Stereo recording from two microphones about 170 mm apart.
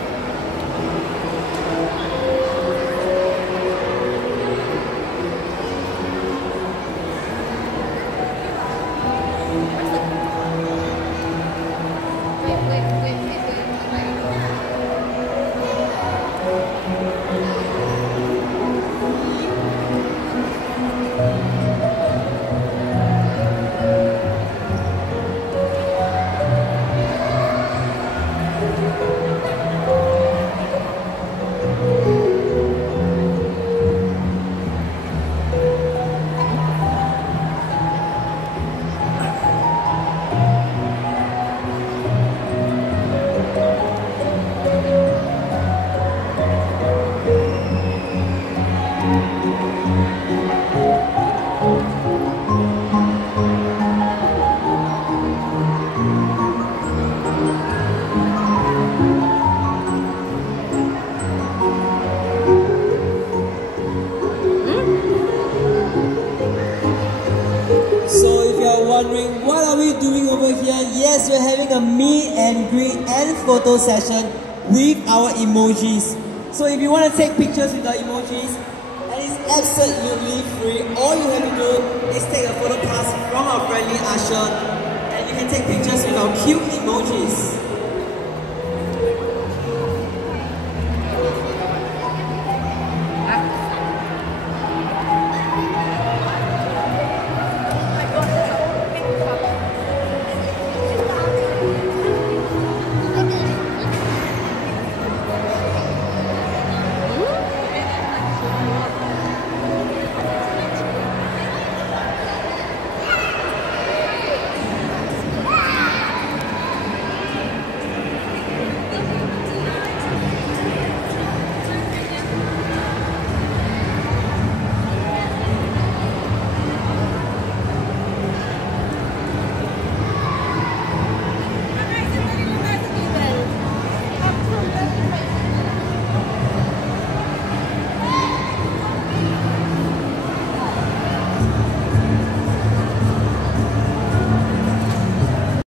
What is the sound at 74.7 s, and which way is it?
Speech, 40° right (ahead or behind).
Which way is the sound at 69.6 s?
40° right (ahead or behind).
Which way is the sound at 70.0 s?
15° right (ahead or behind).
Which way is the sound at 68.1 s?
50° right (ahead or behind).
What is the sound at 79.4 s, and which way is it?
Speech, 25° left (ahead or behind).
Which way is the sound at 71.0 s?
20° right (ahead or behind).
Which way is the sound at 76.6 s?
10° right (ahead or behind).